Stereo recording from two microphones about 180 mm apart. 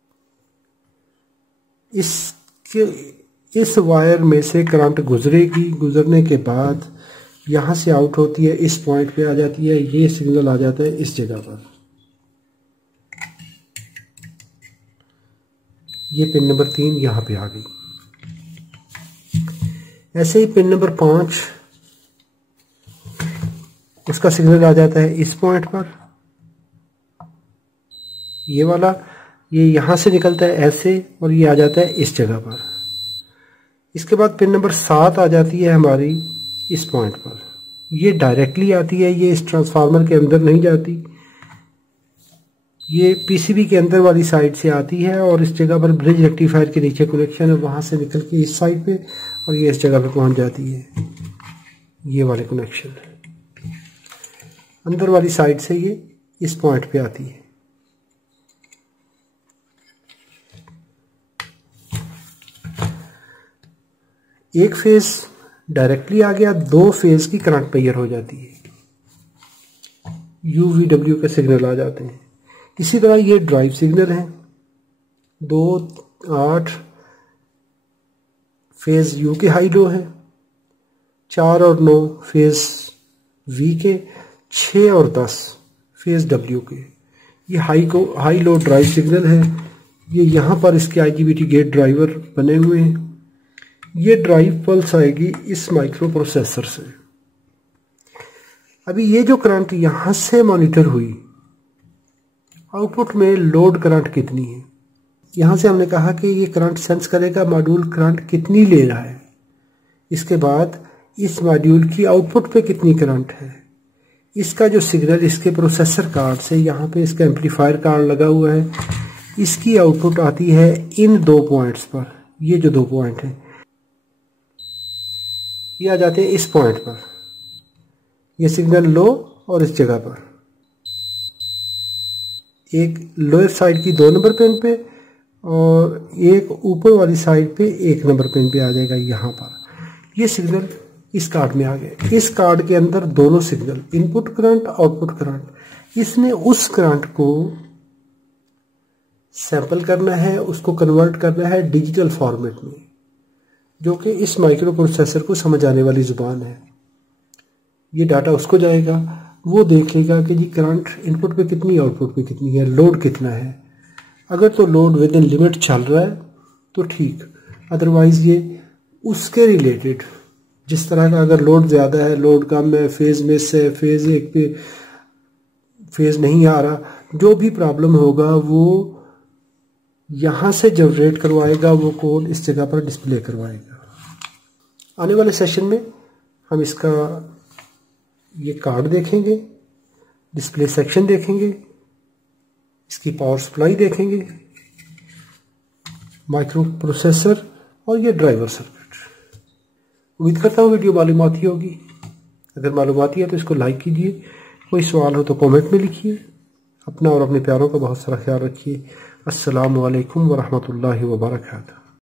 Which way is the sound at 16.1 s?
25° right (ahead or behind).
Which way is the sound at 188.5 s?
20° right (ahead or behind).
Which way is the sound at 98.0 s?
15° right (ahead or behind).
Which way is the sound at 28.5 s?
10° right (ahead or behind).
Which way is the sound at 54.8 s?
15° right (ahead or behind).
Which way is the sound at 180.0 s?
25° right (ahead or behind).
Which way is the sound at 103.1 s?
10° right (ahead or behind).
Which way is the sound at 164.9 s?
30° right (ahead or behind).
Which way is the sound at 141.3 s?
15° right (ahead or behind).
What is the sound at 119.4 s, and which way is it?
Speech, 15° right (ahead or behind).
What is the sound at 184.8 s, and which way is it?
Speech, 25° right (ahead or behind).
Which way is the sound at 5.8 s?
20° right (ahead or behind).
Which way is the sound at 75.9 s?
20° right (ahead or behind).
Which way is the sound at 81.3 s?
20° right (ahead or behind).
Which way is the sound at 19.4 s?
15° right (ahead or behind).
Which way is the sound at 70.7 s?
25° right (ahead or behind).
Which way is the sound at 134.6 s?
20° right (ahead or behind).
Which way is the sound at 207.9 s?
20° right (ahead or behind).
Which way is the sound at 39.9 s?
5° right (ahead or behind).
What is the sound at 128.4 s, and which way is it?
Speech, 20° right (ahead or behind).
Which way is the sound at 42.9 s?
Centre (ahead or behind).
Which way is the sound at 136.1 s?
20° right (ahead or behind).